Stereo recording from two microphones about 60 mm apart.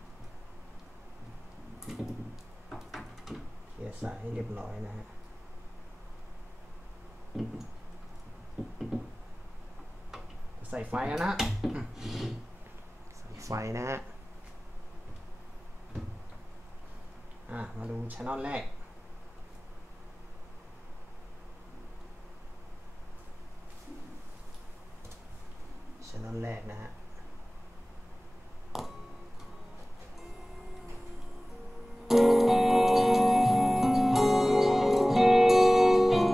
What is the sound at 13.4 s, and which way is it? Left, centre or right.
Speech, right.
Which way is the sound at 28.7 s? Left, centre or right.
Centre.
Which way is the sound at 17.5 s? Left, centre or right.
Right.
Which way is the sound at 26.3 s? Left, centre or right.
Right.